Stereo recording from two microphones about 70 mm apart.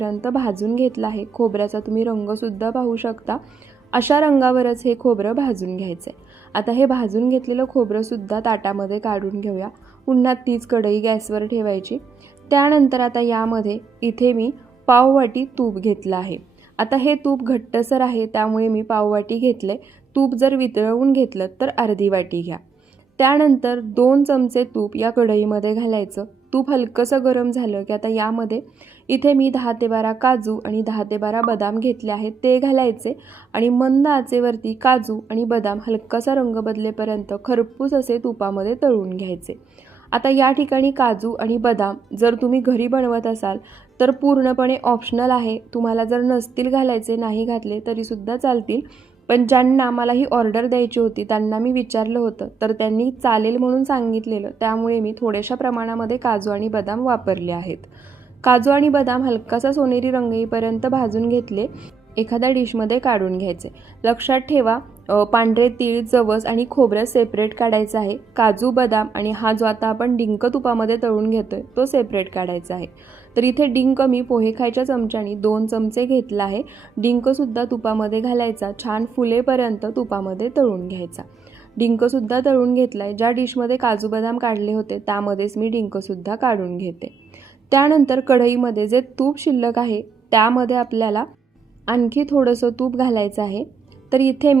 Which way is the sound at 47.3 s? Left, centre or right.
Right.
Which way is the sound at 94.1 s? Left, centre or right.
Right.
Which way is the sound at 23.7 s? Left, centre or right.
Right.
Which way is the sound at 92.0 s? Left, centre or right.
Right.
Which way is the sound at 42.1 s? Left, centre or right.
Right.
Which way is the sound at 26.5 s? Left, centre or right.
Right.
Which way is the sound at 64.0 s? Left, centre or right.
Right.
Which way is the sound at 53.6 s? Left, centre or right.
Right.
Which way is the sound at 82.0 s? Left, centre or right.
Right.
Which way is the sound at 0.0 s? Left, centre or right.
Right.